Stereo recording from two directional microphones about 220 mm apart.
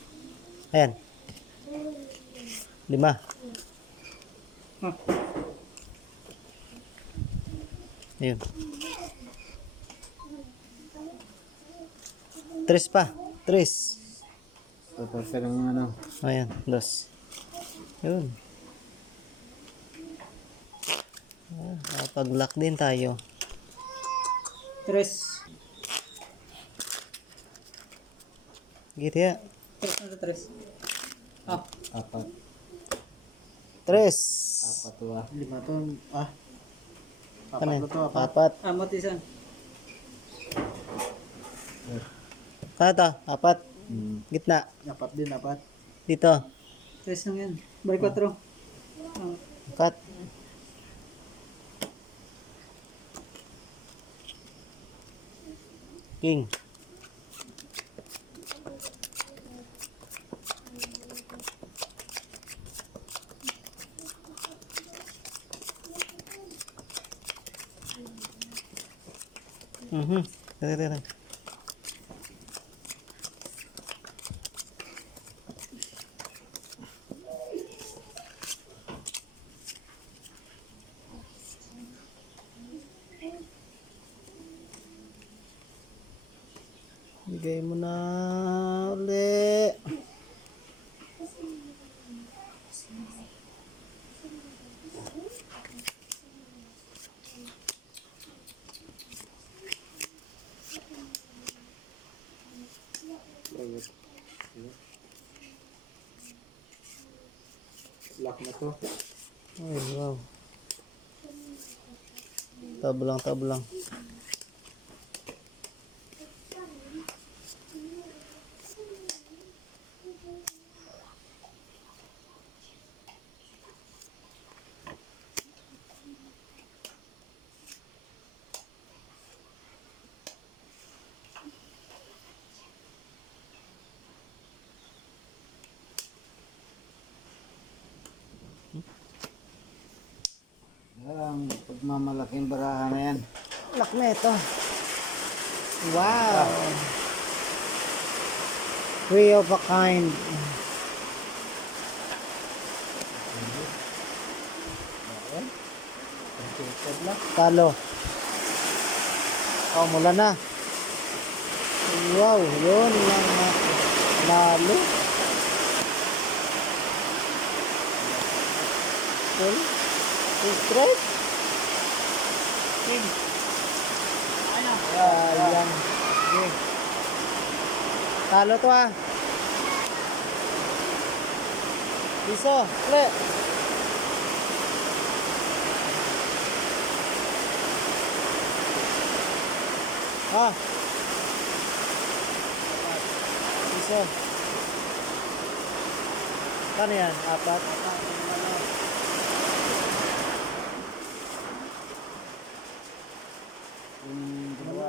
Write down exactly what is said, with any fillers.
Ayan. Lima. Huh. Ayun. Tres pa. Tres. Tapos ka ng ano. Ayan. Dos. Yun. Ah, pag-lock din tayo. Tres. Gitu ya. Tres na tres. Ah. Apat. Tres. Apat to ah. Lima to. Ah. Apat ano? To apat. Apat. Amat isan. Kata, apat. Hmm. Gitna. Apat din, apat. Dito. Tres lang yan. Balik kwatro. Oh. Apat. King. Mhm. Tara tara. Bigay mo na uli. Lock na to. Ay, wow. Tablang, tablang. Ang pagmamalaking baraha na yan. Lock na ito. Wow. Ah. Three of a kind. Talo. Oh, mula na. Wow, yun lang lalo. Cool. Straight. King. Ano? Ayan. Okay. Talo to ah. Piso. Ple. Ah. Piso. Kano yan? Apat. Apat.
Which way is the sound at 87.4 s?
15° left (ahead or behind).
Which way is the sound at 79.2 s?
15° left (ahead or behind).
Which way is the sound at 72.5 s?
15° left (ahead or behind).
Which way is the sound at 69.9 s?
30° left (ahead or behind).